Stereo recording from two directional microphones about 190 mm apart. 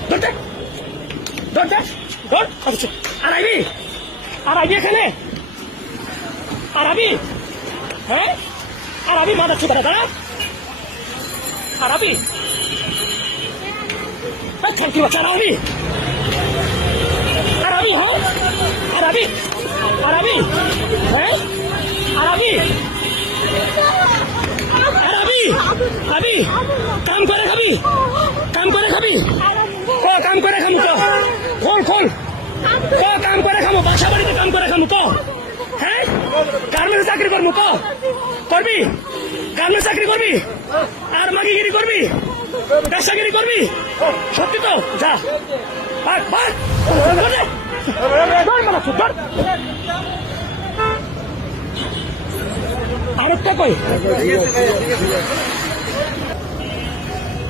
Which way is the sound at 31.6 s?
65° left (ahead or behind).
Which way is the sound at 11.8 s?
30° left (ahead or behind).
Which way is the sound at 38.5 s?
45° left (ahead or behind).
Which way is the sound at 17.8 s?
25° left (ahead or behind).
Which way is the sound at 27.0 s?
35° left (ahead or behind).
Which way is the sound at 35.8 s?
45° left (ahead or behind).